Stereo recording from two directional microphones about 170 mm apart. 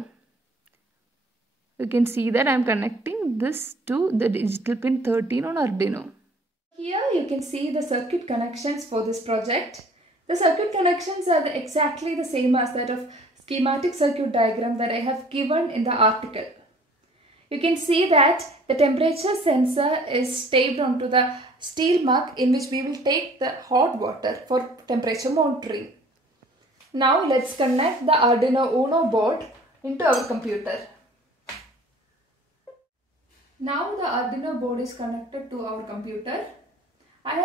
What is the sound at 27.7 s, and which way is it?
A woman's voice, 35° right (ahead or behind).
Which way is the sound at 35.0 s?
30° right (ahead or behind).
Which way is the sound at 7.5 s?
35° right (ahead or behind).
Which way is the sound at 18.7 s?
35° right (ahead or behind).